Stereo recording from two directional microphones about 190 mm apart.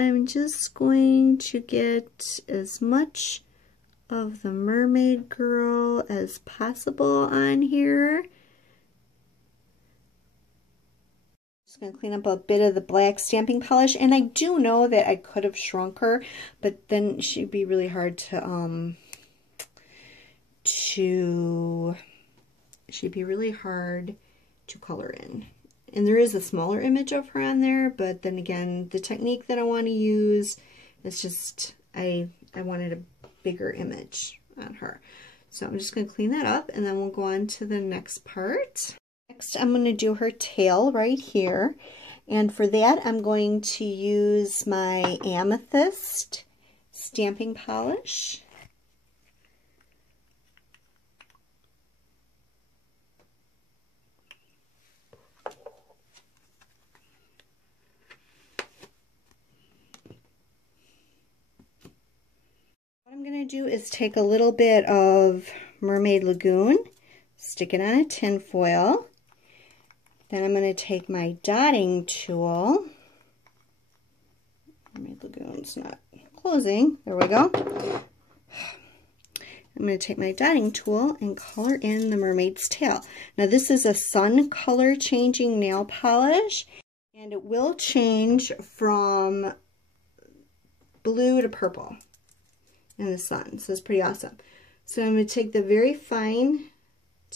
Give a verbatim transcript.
I'm just going to get as much of the mermaid girl as possible on here. Just going to clean up a bit of the black stamping polish, and I do know that I could have shrunk her, but then she'd be really hard to um to she'd be really hard to color in. And there is a smaller image of her on there, but then again, the technique that I want to use is just I I wanted a bigger image on her. So I'm just going to clean that up, and then we'll go on to the next part. Next, I'm going to do her tail right here, and for that I'm going to use my Amethyst stamping polish. What I'm going to do is take a little bit of Mermaid Lagoon, stick it on a tin foil. Then I'm going to take my dotting tool. Mermaid Lagoon's not closing. There we go. I'm going to take my dotting tool and color in the mermaid's tail. Now this is a sun color changing nail polish, and it will change from blue to purple in the sun. So it's pretty awesome. So I'm going to take the very fine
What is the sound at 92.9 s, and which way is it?
Speech, 45° left (ahead or behind).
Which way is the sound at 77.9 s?
15° left (ahead or behind).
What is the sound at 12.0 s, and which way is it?
Speech, 25° left (ahead or behind).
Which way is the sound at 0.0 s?
40° left (ahead or behind).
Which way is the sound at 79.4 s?
40° left (ahead or behind).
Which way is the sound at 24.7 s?
40° left (ahead or behind).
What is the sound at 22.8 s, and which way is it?
Speech, 55° left (ahead or behind).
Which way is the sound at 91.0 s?
50° left (ahead or behind).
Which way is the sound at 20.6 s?
25° left (ahead or behind).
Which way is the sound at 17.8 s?
40° left (ahead or behind).